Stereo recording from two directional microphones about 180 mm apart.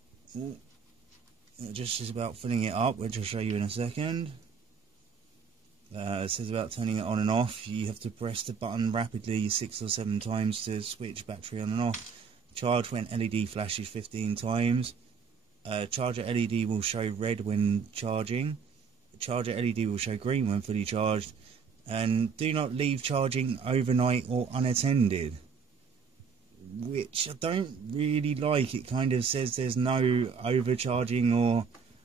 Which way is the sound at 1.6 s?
30° right (ahead or behind).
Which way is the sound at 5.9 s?
30° right (ahead or behind).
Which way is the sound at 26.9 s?
30° right (ahead or behind).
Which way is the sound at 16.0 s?
30° right (ahead or behind).